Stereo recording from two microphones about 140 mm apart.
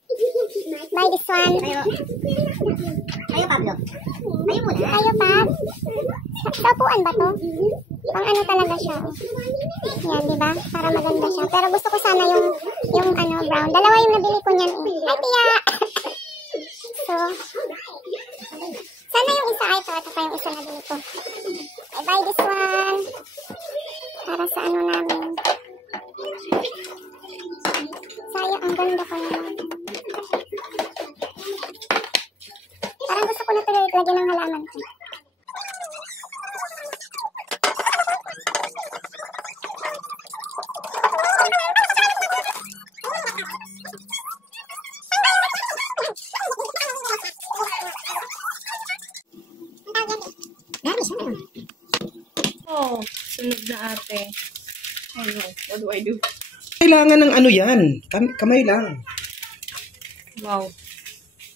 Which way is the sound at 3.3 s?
25° right (ahead or behind).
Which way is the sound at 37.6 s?
10° left (ahead or behind).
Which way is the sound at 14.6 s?
10° left (ahead or behind).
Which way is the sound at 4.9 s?
20° left (ahead or behind).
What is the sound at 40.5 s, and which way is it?
Drip, 15° right (ahead or behind).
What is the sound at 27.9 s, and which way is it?
Bathtub, 20° left (ahead or behind).